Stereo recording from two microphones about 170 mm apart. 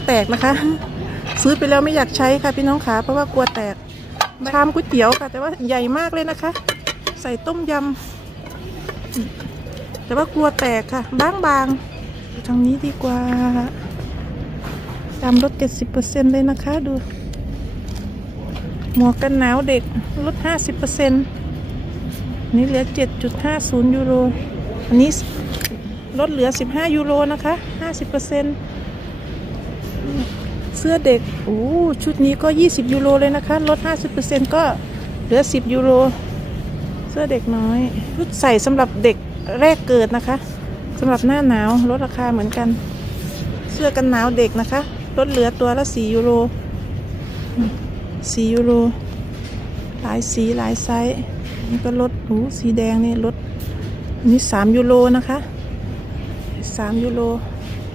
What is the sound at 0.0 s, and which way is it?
A woman's voice, 10° right (ahead or behind).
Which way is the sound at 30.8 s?
15° right (ahead or behind).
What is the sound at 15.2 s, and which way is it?
Speech, 10° right (ahead or behind).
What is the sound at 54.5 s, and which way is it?
Speech, 5° right (ahead or behind).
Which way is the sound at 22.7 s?
10° right (ahead or behind).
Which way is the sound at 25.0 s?
Centre (ahead or behind).